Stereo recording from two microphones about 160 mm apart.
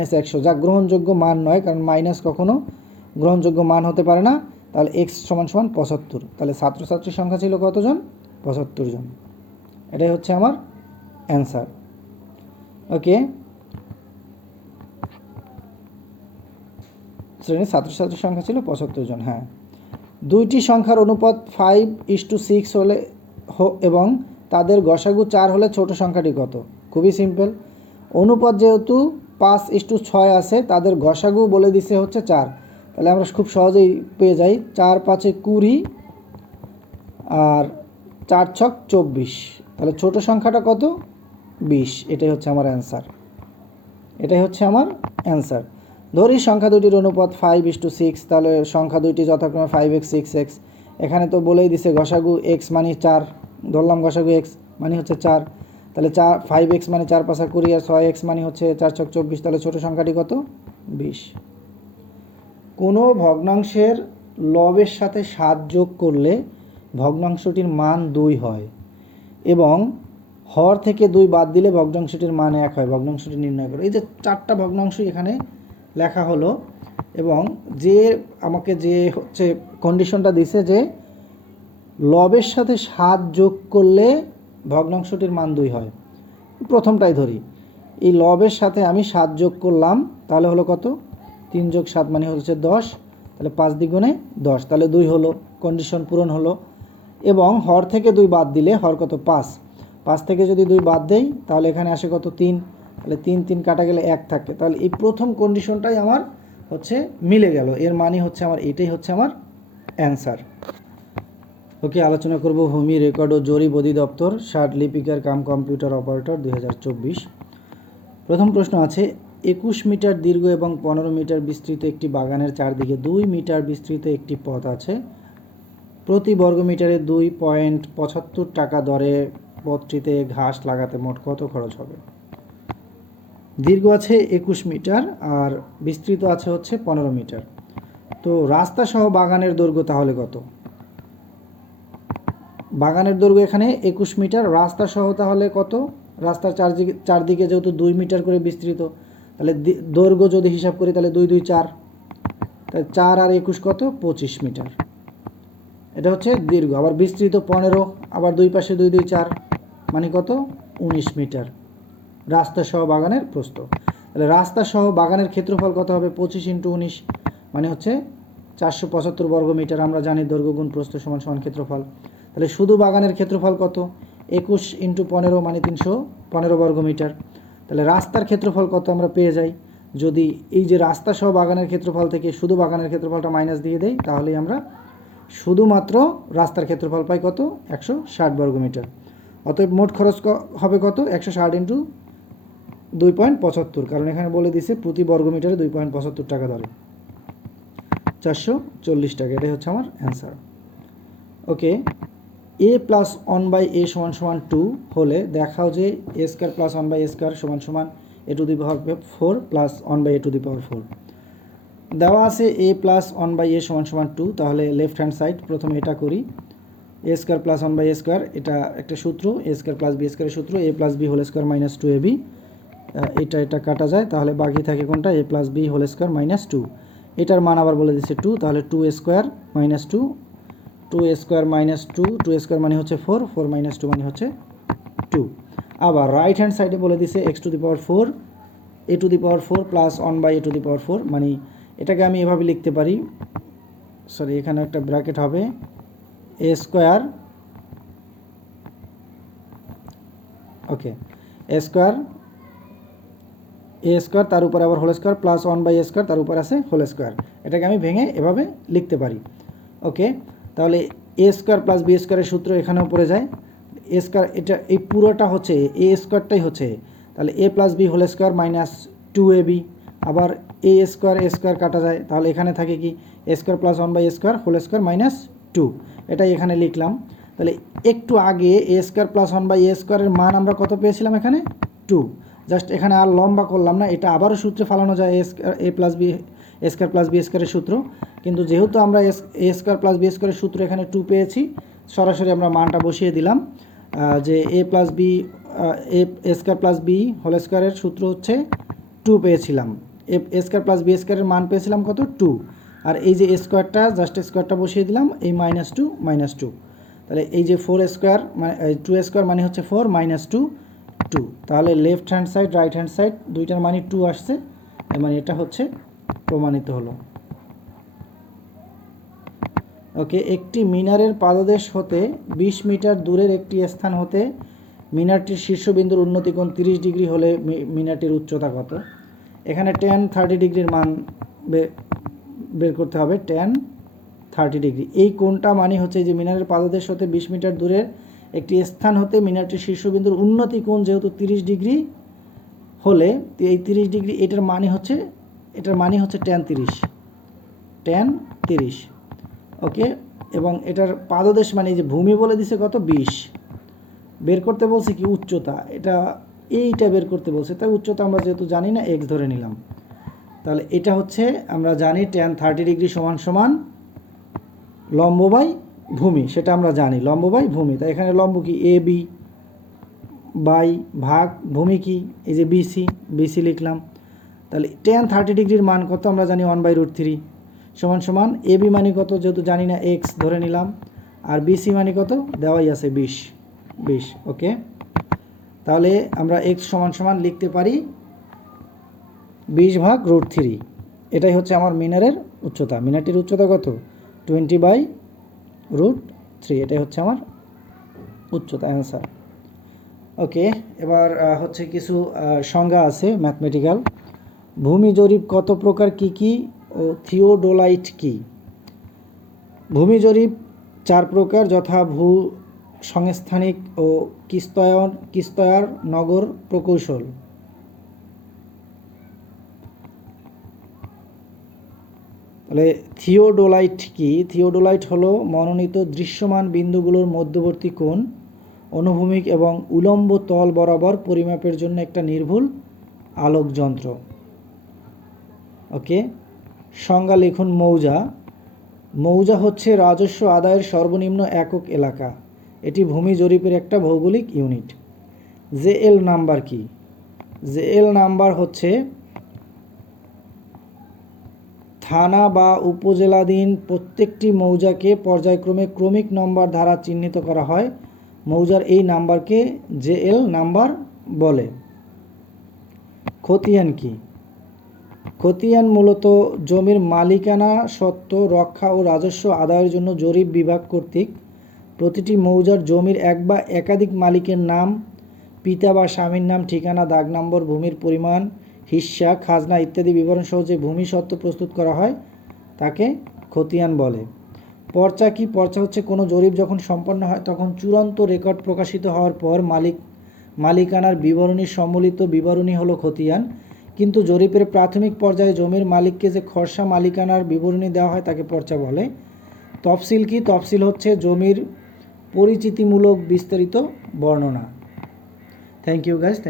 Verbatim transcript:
Minus একশো, যা গ্রহণযোগ্য মান নয়, কারণ মাইনাস কখনো গ্রহণযোগ্য মান হতে পারে না। তাহলে এক্স সমান সমান পঁচাত্তর। তাহলে ছাত্রছাত্রীর সংখ্যা ছিল কতজন? পঁচাত্তর জন। এটাই হচ্ছে আমার অ্যান্সার। ওকে, শ্রেণীর ছাত্রছাত্রীর সংখ্যা ছিল পঁচাত্তর জন। হ্যাঁ, দুইটি সংখ্যার অনুপাত ফাইভ ইস টু সিক্স হলে এবং তাদের গসাগু চার হলে ছোট সংখ্যাটি কত? খুবই সিম্পল। অনুপাত যেহেতু পাঁচ ইস টু ছয় আছে, তাদের গসাগু বলে দিছে হচ্ছে চার। তাহলে আমরা খুব সহজেই পেয়ে যাই, চার পাঁচে কুড়ি আর চার ছক চব্বিশ। তাহলে ছোট সংখ্যাটা কত? বিশ। এটাই হচ্ছে আমার অ্যান্সার। এটাই হচ্ছে আমার অ্যান্সার। ধরি সংখ্যা দুটির অনুপাত ফাইভ ইস টু সিক্স, তাহলে সংখ্যা দুইটি যথাক্রমে ফাইভ এক্স সিক্স এক্স। এখানে তো বলেই দিছে গসাগু এক্স মানে চার, ধরলাম গসাগু এক্স মানে হচ্ছে চার। তাহলে চার ফাইভ এক্স মানে চার পাঁচা কুড়ি আর ছয় এক্স মানে হচ্ছে চার ছক চব্বিশ। তাহলে ছোটো সংখ্যাটি কত? বিশ। কোনো ভগ্নাংশের লবের সাথে সাত যোগ করলে ভগ্নাংশটির মান দুই হয় এবং হর থেকে দুই বাদ দিলে ভগ্নাংশটির মান এক হয়। ভগ্নাংশটি নির্ণয় করো। এই যে চারটা ভগ্নাংশই এখানে লেখা হলো এবং যে আমাকে যে হচ্ছে কন্ডিশনটা দিছে যে লবের সাথে সাত যোগ করলে ভগ্নাংশটির মান দুই হয়। প্রথমটাই ধরি, এই লবের সাথে আমি সাত যোগ করলাম, তাহলে হলো কত? তিন যোগ সাত মানে হচ্ছে দশ। তাহলে পাঁচ দ্বিগুণে দশ, তাহলে দুই হলো, কন্ডিশন পূরণ হলো। এবং হর থেকে দুই বাদ দিলে, হর কত? পাঁচ। পাঁচ থেকে যদি দুই বাদ দেই তাহলে এখানে আসে কত? তিন। তাহলে তিন তিন কাটা গেলে এক থাকে। তাহলে এই প্রথম কন্ডিশনটাই আমার হচ্ছে মিলে গেল। এর মানে হচ্ছে আমার এটাই হচ্ছে আমার অ্যান্সার। ওকে, আলোচনা করব ভূমি রেকর্ড ও জরিপ অধিদপ্তর ষাট লিপিকার কাম কম্পিউটার অপারেটর দুই হাজার চব্বিশ। প্রথম প্রশ্ন আছে, একুশ মিটার দীর্ঘ এবং পনেরো মিটার বিস্তৃত একটি বাগানের চারদিকে দুই মিটার বিস্তৃত একটি পথ আছে। প্রতি বর্গমিটারে দুই পয়েন্ট পঁচাত্তর টাকা দরে পথটিতে ঘাস লাগাতে মোট কত খরচ হবে? দীর্ঘ আছে একুশ মিটার আর বিস্তৃত আছে হচ্ছে পনেরো মিটার। তো রাস্তা সহ বাগানের দৈর্ঘ্য তাহলে কত? বাগানের দৈর্ঘ্য এখানে একুশ মিটার, রাস্তা সহ তাহলে কত? রাস্তার চারদিকে চারদিকে যেহেতু দুই মিটার করে বিস্তৃত, তাহলে দৈর্ঘ্য যদি হিসাব করি তাহলে দুই দুই চার, তাহলে চার আর একুশ কত? পঁচিশ মিটার। এটা হচ্ছে দীর্ঘ। আবার বিস্তৃত পনেরো, আবার দুই পাশে দুই দুই চার মানে কত? উনিশ মিটার রাস্তা সহ বাগানের প্রস্থ। তাহলে রাস্তা সহ বাগানের ক্ষেত্রফল কত হবে? পঁচিশ ইন্টু উনিশ মানে হচ্ছে চারশো পঁচাত্তর বর্গ মিটার। আমরা জানি দৈর্ঘ্য গুণ প্রস্থ সমান সমান ক্ষেত্রফল। তাহলে শুধু বাগানের ক্ষেত্রফল কত? একুশ ইন্টু পনেরো মানে তিনশো পনেরো বর্গ মিটার। তাহলে রাস্তার ক্ষেত্রফল কত আমরা পেয়ে যাই, যদি এই যে রাস্তা সহ বাগানের ক্ষেত্রফল থেকে শুধু বাগানের ক্ষেত্রফলটা মাইনাস দিয়ে দেই তাহলেই আমরা শুধুমাত্র রাস্তার ক্ষেত্রফল পাই কত? একশো ষাট বর্গ মিটার। অতএব মোট খরচ হবে কত? একশো ষাট ইন্টু দুই পয়েন্ট পঁচাত্তর, কারণ এখানে বলে দিছে প্রতি বর্গ মিটারে দুই পয়েন্ট পঁচাত্তর টাকা ধরে চারশো চল্লিশ টাকা। এটাই হচ্ছে আমার answer. Okay, A plus one by এ সমান সমান টু হলে দেখাও যে এ square plus one by A square সমান সমান এ to the power four plus one by A to the power four. দেওয়া আছে এ প্লাস ওয়ান বাই এ সমান সমান টু, তাহলে লেফট হ্যান্ড সাইড প্রথমে এটা করি। এ square plus one by A square, এটা একটা সূত্র, এ স্কোয়ার প্লাস বি স্কোয়ারের সূত্র, এ plus B whole square minus two A B. এটা এটা কাটা যায়, তাহলে বাকি থাকে কোনটা? এ plus B whole square minus two. এটার মান আবার বলে দিচ্ছে টু, তাহলে two square minus two, two square minus two, two square মানে হচ্ছে ফোর, ফোর মাইনাস টু মানে হচ্ছে টু। আবার রাইট হ্যান্ড সাইডে বলে দিচ্ছে x to the power four A to the power four plus one by A to the power four. মানে এটাকে আমি এভাবে লিখতে পারি, সরি এখানে একটা ব্র্যাকেট হবে, এ স্কোয়ার ওকে এ স্কোয়ার এ স্কোয়ার তার উপরে আবার whole square plus one by A square তার উপরে আছে হোল স্কোয়ার। এটাকে আমি ভেঙে এভাবে লিখতে পারি। ওকে, তাহলে এ স্কোয়ার প্লাস বি স্কোয়ারের সূত্র এখানেও পড়ে যায়। এ স্কোয়ার এটা এই পুরোটা হচ্ছে এ স্কোয়ারটাই হচ্ছে, তাহলে এ plus B whole square minus two A B, আবার এ স্কোয়ার এ স্কোয়ার কাটা যায়, তাহলে এখানে থাকে কি এ square plus one by A square whole square minus two, এটাই এখানে লিখলাম। তাহলে একটু আগে এ স্কোয়ার প্লাস ওয়ান বাই এ স্কোয়ারের মান আমরা কত পেয়েছিলাম এখানে টু, জাস্ট এখানে আর লম্বা করলাম না, এটা আবারও সূত্রে ফালানো যায় এ square A plus B A square plus B স্কোয়ারের সূত্র, কিন্তু যেহেতু আমরা এ স্কোয়ার প্লাস বি স্কোয়ারের সূত্র এখানে টু পেয়েছি, সরাসরি আমরা মানটা বসিয়ে দিলাম যে এ plus B A square plus B whole স্কোয়ারের সূত্র হচ্ছে টু পেয়েছিলাম, এ স্কোয়ার প্লাস বি স্কোয়ারের মান পেয়েছিলাম কত টু, আর এই যে স্কোয়ারটা জাস্ট স্কোয়ারটা বসিয়ে দিলাম এই মাইনাস টু মাইনাস টু, তাহলে এই যে ফোর স্কোয়ার টু স্কোয়ার মানে হচ্ছে ফোর মাইনাস টু টু, তাহলে left hand side right hand side দুইটার মানে টু আসছে, মানে এটা হচ্ছে প্রমাণিত হলো। ওকে, একটি মিনারের পাদদেশ হতে বিশ মিটার দূরের একটি স্থান হতে মিনারটির শীর্ষবিন্দুর উন্নতিকোণ তিরিশ ডিগ্রি হলে মিনারটির উচ্চতা কত? এখানে টেন থার্টি ডিগ্রির মান বের করতে হবে। টেন থার্টি ডিগ্রি এই কোণটা মানে হচ্ছে যে মিনারের পাদদেশ হতে বিশ মিটার দূরের একটি স্থান হতে মিনারটির শীর্ষবিন্দুর উন্নতি কোণ যেহেতু তিরিশ ডিগ্রি হলে এই তিরিশ ডিগ্রি এটার মানে হচ্ছে এটার মানে হচ্ছে টেন তিরিশ টেন তিরিশ ওকে, এবং এটার পাদদেশ মানে যে ভূমি বলে দিছে কত বিশ, বের করতে বলছে কি উচ্চতা, এটা এইটা বের করতে বলছে, তাই উচ্চতা আমরা যেহেতু জানি না এক্স ধরে নিলাম। তাহলে এটা হচ্ছে আমরা জানি টেন থার্টি ডিগ্রি সমান সমান লম্ব বাই ভূমি, সেটা আমরা জানি লম্ব বাই ভূমি। তাই এখানে লম্ব কি এ বি বাই ভাগ ভূমি কি এই যে বিসি, বিসি লিখলাম। তাহলে টেন থার্টি ডিগ্রির মান কত আমরা জানি ওয়ান বাই রুট থ্রি সমান সমান এ বি মানে কত যেহেতু জানি না এক্স ধরে নিলাম, আর বিসি মানে কত দেওয়াই আছে বিশ বিশ ওকে। তাহলে আমরা এক্স সমান সমান লিখতে পারি বিশ ভাগ রুট থ্রি, এটাই হচ্ছে আমার মিনারের উচ্চতা। মিনারটির উচ্চতা কত টোয়েন্টি বাই রুট থ্রি, এটাই হচ্ছে আমার উচ্চতা অ্যান্সার। ওকে, এবার হচ্ছে কিছু সংজ্ঞা আছে ম্যাথমেটিক্যাল। ভূমি জরিপ কত প্রকার কি কি ও থিওডোলাইট কি? ভূমি জরিপ চার প্রকার, যথা ভূ সংস্থানিক ও কিস্তয়ন কিস্তয়ার নগর প্রকৌশল। তাহলে থিওডোলাইট কি? থিওডোলাইট হলো মনোনীত দৃশ্যমান বিন্দুগুলোর মধ্যবর্তী কোণ অনুভূমিক এবং উলম্ব তল বরাবর পরিমাপের জন্য একটা নির্ভুল আলোক যন্ত্র। ওকে, সংজ্ঞা লিখুন। মৌজা। মৌজা হচ্ছে রাজস্ব আদায়ের সর্বনিম্ন একক এলাকা, এটি ভূমি জরিপের একটা ভৌগোলিক ইউনিট। জে এল নাম্বার কি? জে এল নাম্বার হচ্ছে থানা বা উপজেলাধীন প্রত্যেকটি মৌজাকে পর্যায়ক্রমে ক্রমিক নম্বর দ্বারা চিহ্নিত করা হয়, মৌজার এই নাম্বারকে জে এল নাম্বার বলে। খতিয়ান কি? খতিয়ান মূলত জমির মালিকানা সত্ত্ব রক্ষা ও রাজস্ব আদায়ের জন্য জরিপ বিভাগ কর্তৃক প্রতিটি মৌজার জমির এক বা একাধিক মালিকের নাম, পিতা বা স্বামীর নাম, ঠিকানা, দাগ নম্বর, ভূমির পরিমাণ, হিস্সা, খাজনা ইত্যাদি বিবরণ সহ যে ভূমি সত্ত্ব প্রস্তুত করা হয় তাকে খতিয়ান বলে। পর্চা কি? পর্চা হচ্ছে কোনো জরিপ যখন সম্পন্ন হয় তখন চূড়ান্ত রেকর্ড প্রকাশিত হওয়ার পর মালিক মালিকানার বিবরণী সম্বলিত বিবরণী হলো খতিয়ান, কিন্তু জরিপের প্রাথমিক পর্যায়ে জমির মালিককে যে খসড়া মালিকানার বিবরণী দেওয়া হয় তাকে পর্চা বলে। তফসিল কি? তফসিল হচ্ছে জমির পরিচিতিমূলক বিস্তারিত বর্ণনা। Thank you guys.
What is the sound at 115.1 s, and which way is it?
A man's voice, 35° left (ahead or behind).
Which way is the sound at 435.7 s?
45° left (ahead or behind).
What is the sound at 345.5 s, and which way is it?
Speech, 50° left (ahead or behind).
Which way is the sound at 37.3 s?
35° left (ahead or behind).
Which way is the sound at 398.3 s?
35° left (ahead or behind).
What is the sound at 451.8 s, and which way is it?
Speech, 45° left (ahead or behind).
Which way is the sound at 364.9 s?
40° left (ahead or behind).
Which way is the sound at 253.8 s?
35° left (ahead or behind).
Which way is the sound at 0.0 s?
35° left (ahead or behind).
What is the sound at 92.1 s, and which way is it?
Speech, 35° left (ahead or behind).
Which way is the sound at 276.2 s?
45° left (ahead or behind).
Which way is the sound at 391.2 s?
35° left (ahead or behind).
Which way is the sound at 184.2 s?
40° left (ahead or behind).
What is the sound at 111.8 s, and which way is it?
Speech, 50° left (ahead or behind).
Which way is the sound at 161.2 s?
40° left (ahead or behind).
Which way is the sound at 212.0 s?
50° left (ahead or behind).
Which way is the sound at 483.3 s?
45° left (ahead or behind).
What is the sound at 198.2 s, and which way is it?
Speech, 45° left (ahead or behind).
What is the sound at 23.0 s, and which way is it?
Speech, 35° left (ahead or behind).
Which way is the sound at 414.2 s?
45° left (ahead or behind).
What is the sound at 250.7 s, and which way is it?
Speech, 40° left (ahead or behind).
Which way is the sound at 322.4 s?
40° left (ahead or behind).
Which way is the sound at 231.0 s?
35° left (ahead or behind).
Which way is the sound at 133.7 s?
50° left (ahead or behind).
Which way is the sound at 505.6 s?
60° left (ahead or behind).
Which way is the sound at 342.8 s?
45° left (ahead or behind).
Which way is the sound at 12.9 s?
40° left (ahead or behind).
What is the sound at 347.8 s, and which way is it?
Speech, 50° left (ahead or behind).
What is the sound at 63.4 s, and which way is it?
Speech, 45° left (ahead or behind).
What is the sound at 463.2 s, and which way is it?
Speech, 45° left (ahead or behind).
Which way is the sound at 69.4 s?
35° left (ahead or behind).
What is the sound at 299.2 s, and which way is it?
Speech, 45° left (ahead or behind).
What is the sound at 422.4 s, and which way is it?
Speech, 50° left (ahead or behind).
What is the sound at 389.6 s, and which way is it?
Speech, 35° left (ahead or behind).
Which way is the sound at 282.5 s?
45° left (ahead or behind).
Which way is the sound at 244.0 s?
40° left (ahead or behind).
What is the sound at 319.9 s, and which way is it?
Speech, 45° left (ahead or behind).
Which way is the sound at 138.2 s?
45° left (ahead or behind).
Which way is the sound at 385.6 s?
45° left (ahead or behind).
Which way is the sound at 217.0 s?
50° left (ahead or behind).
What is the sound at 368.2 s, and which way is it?
Speech, 40° left (ahead or behind).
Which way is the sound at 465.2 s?
45° left (ahead or behind).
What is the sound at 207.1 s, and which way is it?
A man's voice, 45° left (ahead or behind).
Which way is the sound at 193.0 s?
45° left (ahead or behind).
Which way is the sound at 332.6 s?
40° left (ahead or behind).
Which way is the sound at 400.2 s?
50° left (ahead or behind).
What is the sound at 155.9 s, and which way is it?
Speech, 35° left (ahead or behind).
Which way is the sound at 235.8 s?
40° left (ahead or behind).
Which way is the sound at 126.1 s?
45° left (ahead or behind).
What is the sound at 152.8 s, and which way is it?
Speech, 40° left (ahead or behind).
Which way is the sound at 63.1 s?
65° left (ahead or behind).